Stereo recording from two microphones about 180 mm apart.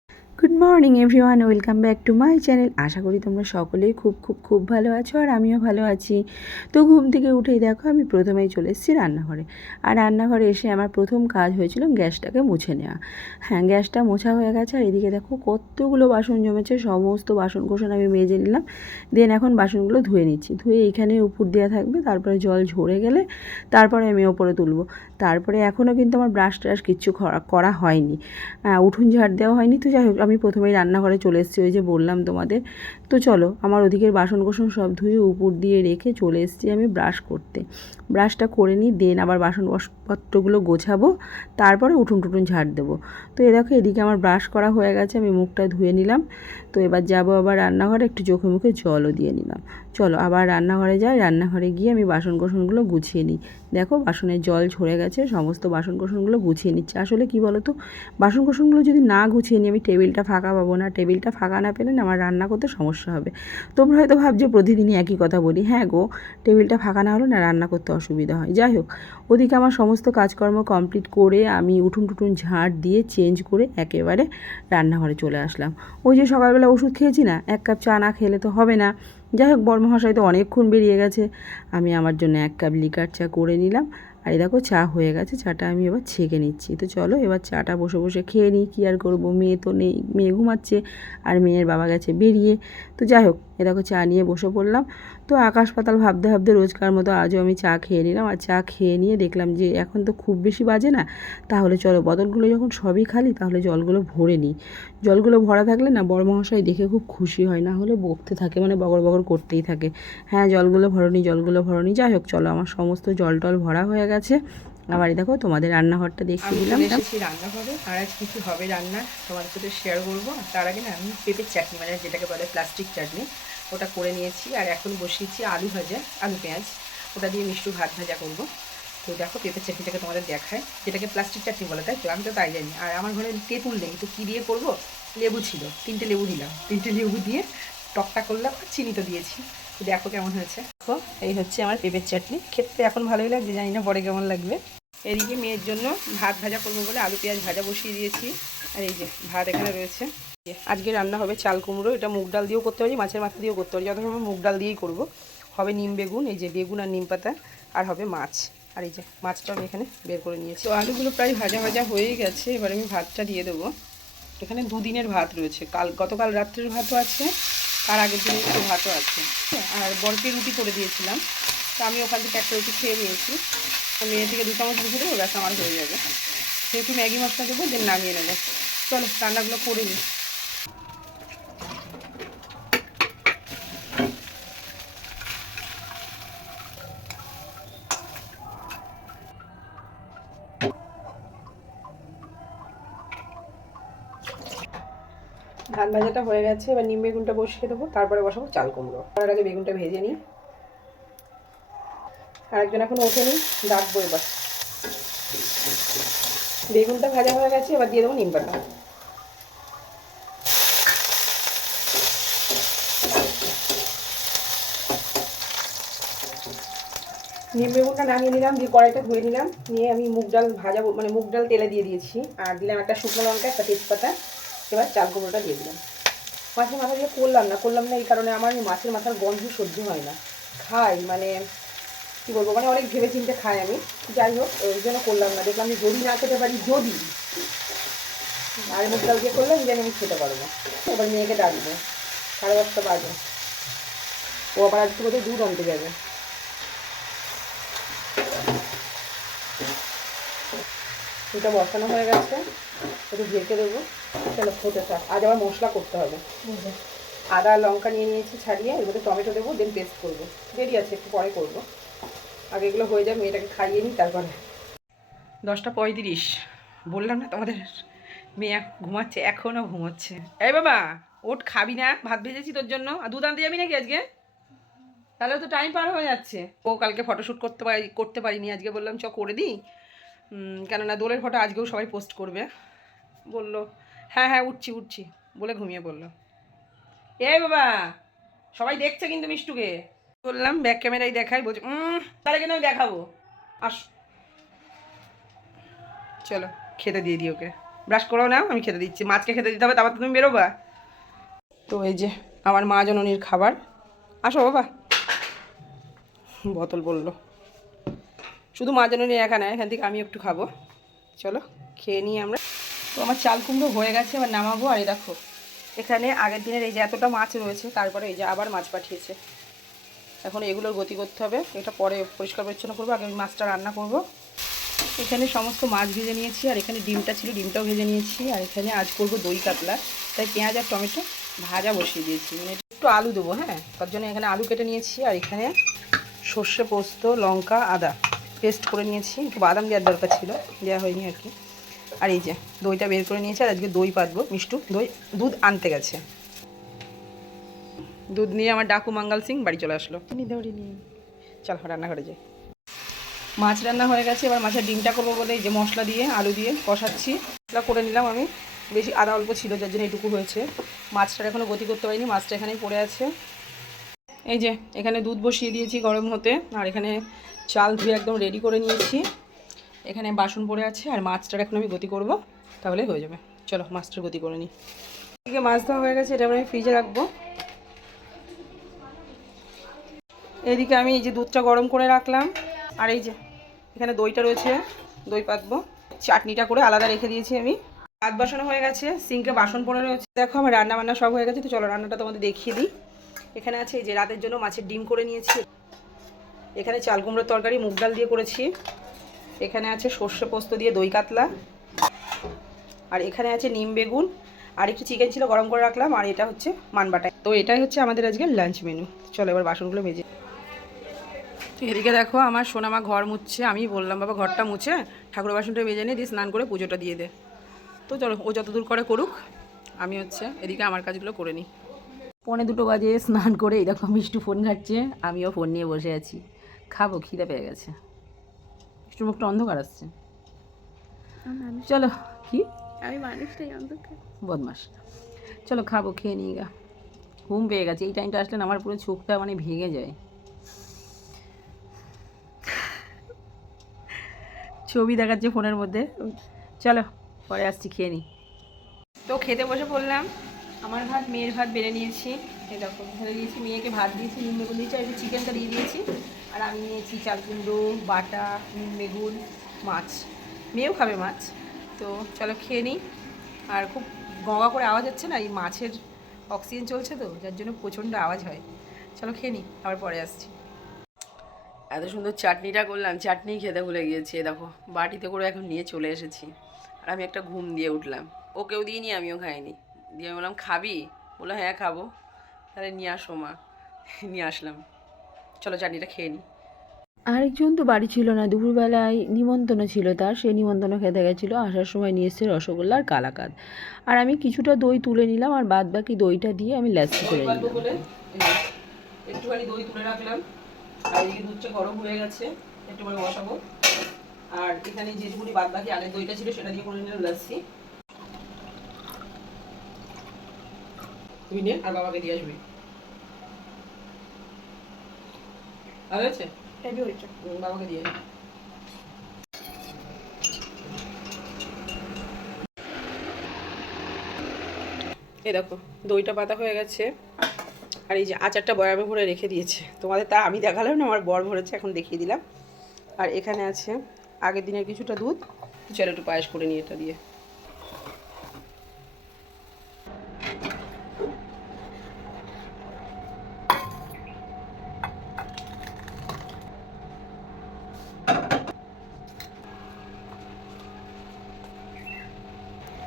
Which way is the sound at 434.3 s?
15° left (ahead or behind).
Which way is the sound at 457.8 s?
15° left (ahead or behind).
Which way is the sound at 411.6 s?
5° left (ahead or behind).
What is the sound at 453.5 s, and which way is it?
A woman's voice, 25° left (ahead or behind).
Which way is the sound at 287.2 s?
10° right (ahead or behind).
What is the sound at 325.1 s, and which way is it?
Speech, centre (ahead or behind).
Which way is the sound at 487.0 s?
10° left (ahead or behind).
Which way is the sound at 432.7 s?
15° right (ahead or behind).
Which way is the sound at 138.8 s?
Centre (ahead or behind).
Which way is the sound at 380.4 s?
5° left (ahead or behind).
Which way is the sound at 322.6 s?
Centre (ahead or behind).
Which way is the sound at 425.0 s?
10° left (ahead or behind).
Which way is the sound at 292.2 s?
10° right (ahead or behind).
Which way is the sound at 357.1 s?
10° left (ahead or behind).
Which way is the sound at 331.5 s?
5° left (ahead or behind).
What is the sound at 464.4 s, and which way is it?
A woman's voice, centre (ahead or behind).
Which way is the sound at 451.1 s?
10° right (ahead or behind).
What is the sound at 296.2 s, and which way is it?
A woman's voice, centre (ahead or behind).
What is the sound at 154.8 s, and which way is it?
Speech, 5° left (ahead or behind).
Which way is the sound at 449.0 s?
5° right (ahead or behind).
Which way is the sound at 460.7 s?
5° right (ahead or behind).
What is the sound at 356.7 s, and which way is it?
Speech, 20° left (ahead or behind).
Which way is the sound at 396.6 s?
15° left (ahead or behind).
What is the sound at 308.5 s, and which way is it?
Speech, centre (ahead or behind).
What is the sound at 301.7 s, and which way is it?
Speech, centre (ahead or behind).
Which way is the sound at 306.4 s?
10° left (ahead or behind).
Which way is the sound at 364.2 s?
Centre (ahead or behind).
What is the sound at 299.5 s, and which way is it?
Speech, centre (ahead or behind).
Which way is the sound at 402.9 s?
10° left (ahead or behind).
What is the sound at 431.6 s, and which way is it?
A woman's voice, 15° left (ahead or behind).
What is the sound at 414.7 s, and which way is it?
Speech, 5° left (ahead or behind).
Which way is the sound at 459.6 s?
15° left (ahead or behind).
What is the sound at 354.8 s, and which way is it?
A woman's voice, 5° left (ahead or behind).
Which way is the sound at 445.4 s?
10° left (ahead or behind).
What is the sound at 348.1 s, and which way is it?
A woman's voice, 5° right (ahead or behind).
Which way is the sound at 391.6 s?
10° left (ahead or behind).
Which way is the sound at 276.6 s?
5° right (ahead or behind).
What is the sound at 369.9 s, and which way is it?
Speech, centre (ahead or behind).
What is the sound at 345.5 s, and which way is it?
A woman's voice, 5° left (ahead or behind).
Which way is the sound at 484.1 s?
Centre (ahead or behind).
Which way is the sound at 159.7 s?
Centre (ahead or behind).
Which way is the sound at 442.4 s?
5° left (ahead or behind).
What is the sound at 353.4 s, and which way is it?
Speech, 5° left (ahead or behind).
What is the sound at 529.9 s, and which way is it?
Speech, 5° right (ahead or behind).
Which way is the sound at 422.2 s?
15° left (ahead or behind).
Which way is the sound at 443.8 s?
10° left (ahead or behind).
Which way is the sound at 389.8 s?
Centre (ahead or behind).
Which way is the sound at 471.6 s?
5° right (ahead or behind).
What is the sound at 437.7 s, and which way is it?
Speech, 15° left (ahead or behind).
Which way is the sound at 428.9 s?
15° left (ahead or behind).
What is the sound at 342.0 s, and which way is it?
Speech, centre (ahead or behind).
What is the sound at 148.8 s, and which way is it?
Speech, centre (ahead or behind).